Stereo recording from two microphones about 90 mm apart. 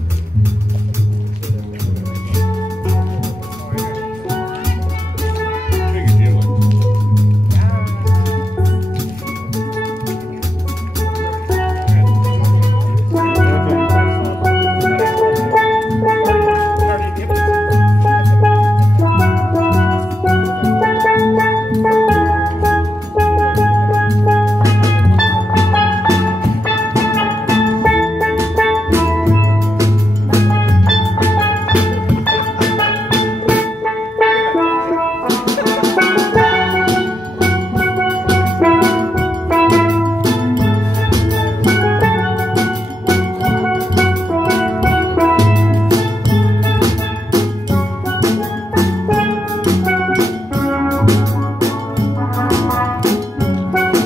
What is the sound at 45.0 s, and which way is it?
Music, 15° right (ahead or behind).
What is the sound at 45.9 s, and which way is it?
Music, 45° right (ahead or behind).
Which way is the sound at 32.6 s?
10° right (ahead or behind).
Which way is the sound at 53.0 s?
40° right (ahead or behind).